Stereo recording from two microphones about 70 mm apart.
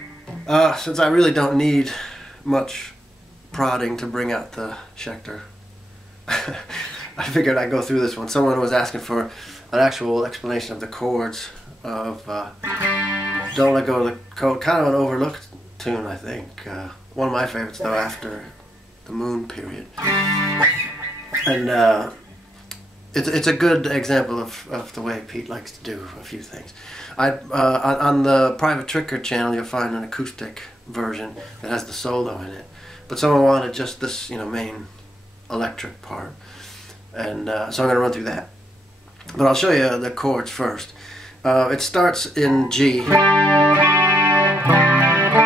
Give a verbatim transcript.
Uh, since I really don't need much prodding to bring out the Schecter, I figured I'd go through this one. Someone was asking for an actual explanation of the chords of uh, Don't Let Go of the Coat. Kind of an overlooked tune, I think. Uh, one of my favorites, though, after the Moon period. And uh, it's, it's a good example of, of the way Pete likes to do a few things. I, uh, on, on the Private Tricker channel, you'll find an acoustic version that has the solo in it. But someone wanted just this, you know, main electric part. And uh, so I'm going to run through that. But I'll show you the chords first. Uh, it starts in G.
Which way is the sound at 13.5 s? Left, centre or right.
Centre.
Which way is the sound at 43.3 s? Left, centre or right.
Left.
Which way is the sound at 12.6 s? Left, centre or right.
Right.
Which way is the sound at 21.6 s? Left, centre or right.
Centre.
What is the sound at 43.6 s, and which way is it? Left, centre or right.
Music, right.